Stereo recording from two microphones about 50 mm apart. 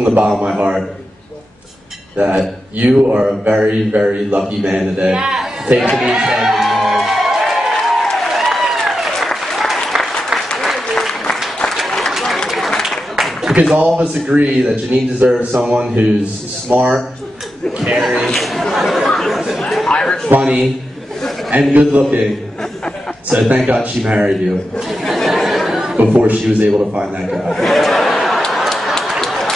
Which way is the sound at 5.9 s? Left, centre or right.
Right.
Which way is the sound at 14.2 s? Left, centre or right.
Right.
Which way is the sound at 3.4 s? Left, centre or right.
Right.